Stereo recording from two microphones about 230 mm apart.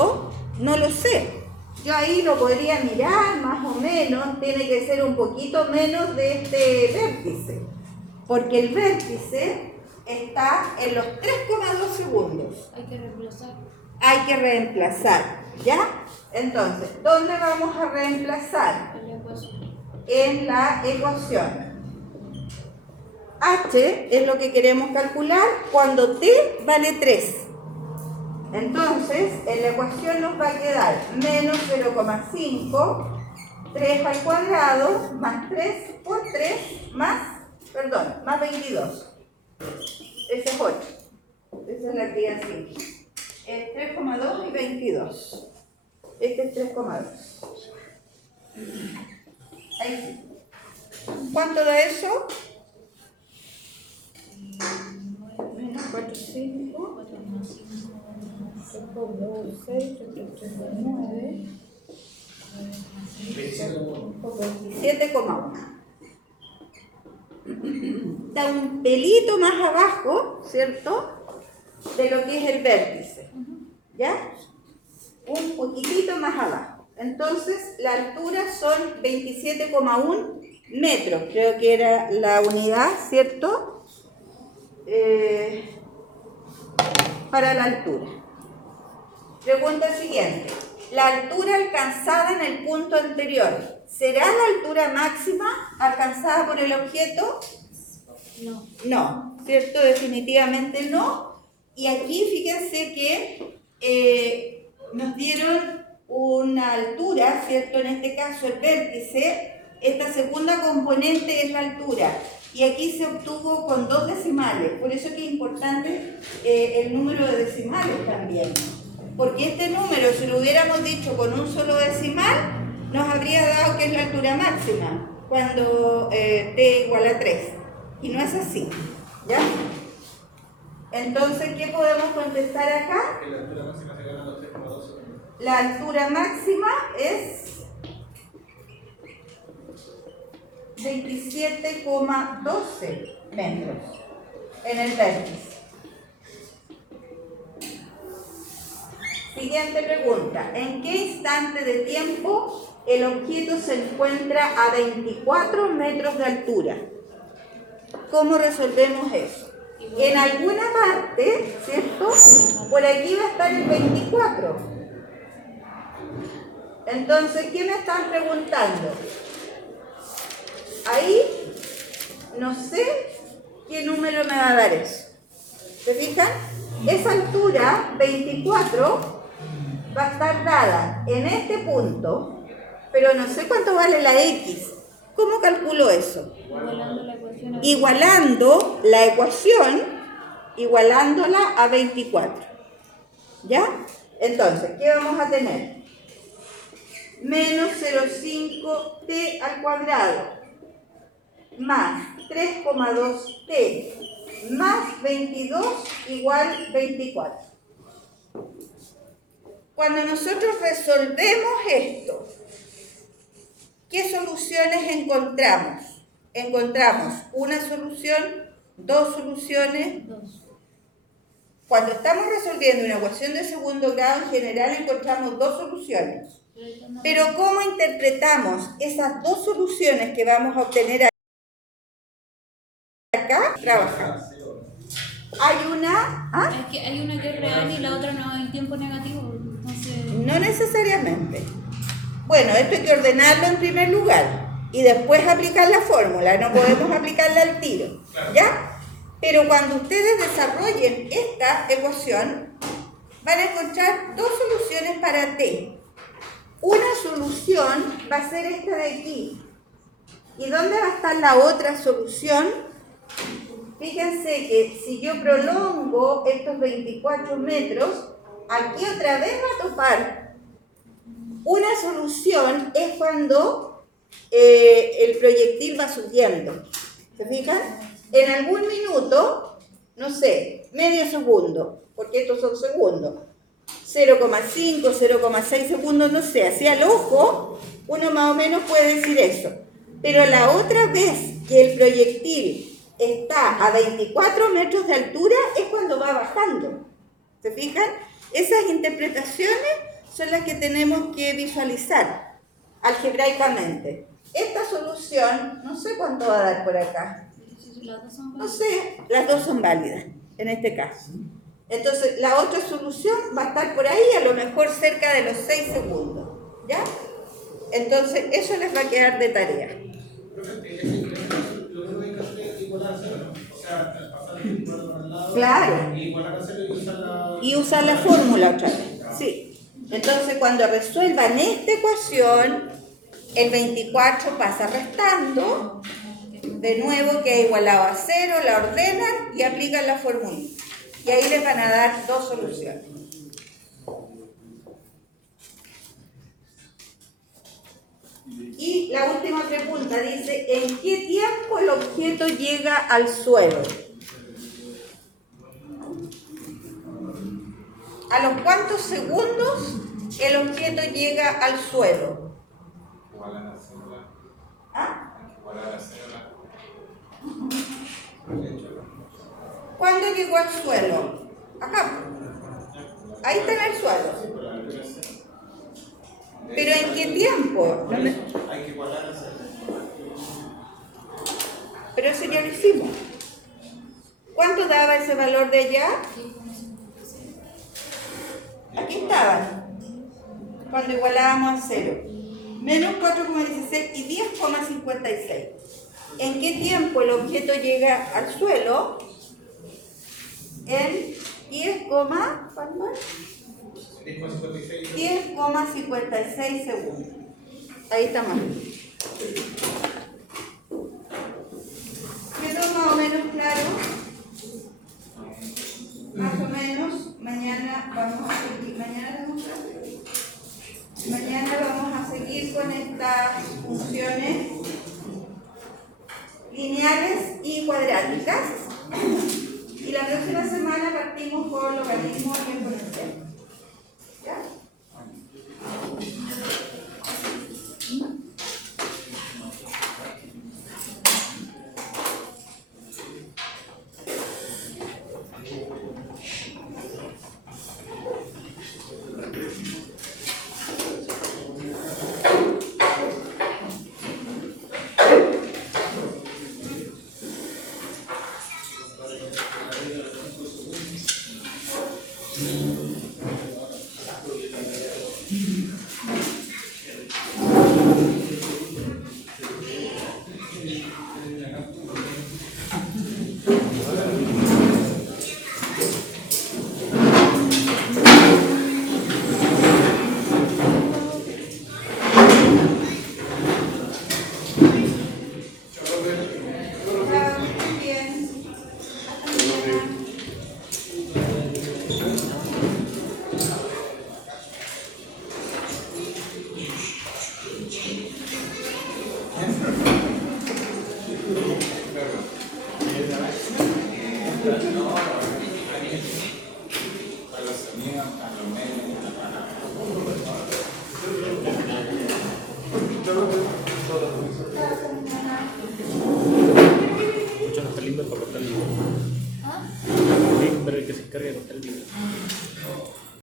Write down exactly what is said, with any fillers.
no lo sé. Yo ahí lo podría mirar más o menos, tiene que ser un poquito menos de este vértice, porque el vértice está en los tres coma dos segundos. Hay que reemplazar. Hay que reemplazar, ¿ya? Entonces, ¿dónde vamos a reemplazar? En la ecuación. En la ecuación. H es lo que queremos calcular cuando T vale tres. Entonces, en la ecuación nos va a quedar menos cero coma cinco, tres al cuadrado, más tres por tres, más, perdón, más veintidós. Ese es ocho. Esa es la actividad cinco. Es tres coma dos y veintidós. Este es tres coma dos. Ahí sí. ¿Cuánto da eso? Menos cuatro, cinco. tres por dos, seis, tres por nueve. veintisiete coma uno. Da un pelito más abajo, ¿cierto?, de lo que es el vértice, ¿ya? Un poquitito más abajo. Entonces, la altura son veintisiete coma uno metros, creo que era la unidad, ¿cierto?, eh, para la altura. Pregunta siguiente. La altura alcanzada en el punto anterior, ¿será la altura máxima alcanzada por el objeto? No. No, ¿cierto? Definitivamente no. Y aquí fíjense que eh, nos dieron una altura, ¿cierto? En este caso el vértice, esta segunda componente es la altura. Y aquí se obtuvo con dos decimales, por eso que es importante eh, el número de decimales también. Porque este número, si lo hubiéramos dicho con un solo decimal, nos habría dado que es la altura máxima, cuando eh, t igual a tres. Y no es así, ¿ya? Entonces, ¿qué podemos contestar acá? Que la altura máxima se gana los tres coma dos segundos. La altura máxima es veintisiete coma doce metros en el vértice. Siguiente pregunta. ¿En qué instante de tiempo el objeto se encuentra a veinticuatro metros de altura? ¿Cómo resolvemos eso? En alguna parte, ¿cierto?, por aquí va a estar el veinticuatro. Entonces, ¿qué me están preguntando? Ahí, no sé qué número me va a dar eso. ¿Se fijan? Esa altura, veinticuatro, va a estar dada en este punto, pero no sé cuánto vale la X. ¿Cómo calculo eso? Igualando la ecuación. Igualando la ecuación, igualándola a veinticuatro. ¿Ya? Entonces, ¿qué vamos a tener? Menos cero coma cinco t al cuadrado más tres coma dos t más veintidós igual veinticuatro. Cuando nosotros resolvemos esto, ¿qué soluciones encontramos? Encontramos una solución, dos soluciones. Dos. Cuando estamos resolviendo una ecuación de segundo grado, en general encontramos dos soluciones. Pero ¿cómo interpretamos esas dos soluciones que vamos a obtener acá? Trabajamos. Hay una... ¿ah? Es que hay una que es real y la otra no hay tiempo negativo. Entonces... No necesariamente. Bueno, esto hay que ordenarlo en primer lugar y después aplicar la fórmula, no podemos aplicarla al tiro, ¿ya? Pero cuando ustedes desarrollen esta ecuación, van a encontrar dos soluciones para t. Una solución va a ser esta de aquí. ¿Y dónde va a estar la otra solución? Fíjense que si yo prolongo estos veinticuatro metros, aquí otra vez va a topar Una solución es cuando eh, el proyectil va subiendo. ¿Se fijan? En algún minuto, no sé, medio segundo, porque estos son segundos, cero coma cinco, cero coma seis segundos, no sé, así al ojo, uno más o menos puede decir eso. Pero la otra vez que el proyectil está a veinticuatro metros de altura es cuando va bajando. ¿Se fijan? Esas interpretaciones son las que tenemos que visualizar algebraicamente. Esta solución, no sé cuánto va a dar por acá. No sé, las dos son válidas en este caso. Entonces, la otra solución va a estar por ahí, a lo mejor cerca de los seis segundos. ¿Ya? Entonces, eso les va a quedar de tarea. Claro. Y usar la fórmula otra vez. Sí. Entonces, cuando resuelvan esta ecuación, el veinticuatro pasa restando. De nuevo queda igualado a cero, la ordenan y aplican la fórmula. Y ahí les van a dar dos soluciones. Y la última pregunta dice, ¿en qué tiempo el objeto llega al suelo? ¿A los cuántos segundos el objeto llega al suelo? ¿Ah? ¿Cuándo llegó al suelo? Acá. Ahí está en el suelo. ¿Pero en qué tiempo? No me... Pero si ya lo hicimos. ¿Cuánto daba ese valor de allá? Aquí estaban. Cuando igualábamos a cero. Menos cuatro coma dieciséis y diez coma cincuenta y seis. ¿En qué tiempo el objeto llega al suelo? En diez coma cincuenta y seis segundos. Ahí está más. ¿Quedó más o menos claro? Más o menos. Mañana vamos a seguir. Mañana vamos a, mañana vamos a seguir con estas funciones lineales y cuadráticas. Y la próxima semana partimos con logaritmos y exponenciales. ¿Ya?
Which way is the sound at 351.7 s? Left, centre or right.
Centre.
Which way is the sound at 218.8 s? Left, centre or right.
Right.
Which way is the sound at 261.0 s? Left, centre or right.
Centre.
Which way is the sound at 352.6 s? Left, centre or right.
Centre.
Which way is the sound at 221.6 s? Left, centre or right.
Right.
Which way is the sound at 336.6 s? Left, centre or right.
Right.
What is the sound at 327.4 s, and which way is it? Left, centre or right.
A woman's voice, right.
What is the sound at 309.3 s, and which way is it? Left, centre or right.
A woman's voice, right.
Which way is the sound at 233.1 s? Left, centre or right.
Right.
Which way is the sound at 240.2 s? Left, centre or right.
Right.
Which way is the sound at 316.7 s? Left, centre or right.
Right.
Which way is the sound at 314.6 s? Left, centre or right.
Right.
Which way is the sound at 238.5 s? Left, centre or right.
Left.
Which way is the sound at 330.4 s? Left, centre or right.
Right.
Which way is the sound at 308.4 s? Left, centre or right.
Right.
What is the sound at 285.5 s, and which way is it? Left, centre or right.
A woman's voice, right.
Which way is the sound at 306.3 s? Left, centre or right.
Centre.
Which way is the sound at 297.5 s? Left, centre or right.
Right.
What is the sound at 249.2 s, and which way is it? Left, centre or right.
A woman's voice, right.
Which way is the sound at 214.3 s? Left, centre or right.
Right.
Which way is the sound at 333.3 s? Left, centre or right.
Right.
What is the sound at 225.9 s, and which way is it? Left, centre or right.
A woman's voice, right.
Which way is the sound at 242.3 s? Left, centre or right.
Right.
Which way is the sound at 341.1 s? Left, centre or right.
Right.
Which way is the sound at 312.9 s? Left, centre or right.
Right.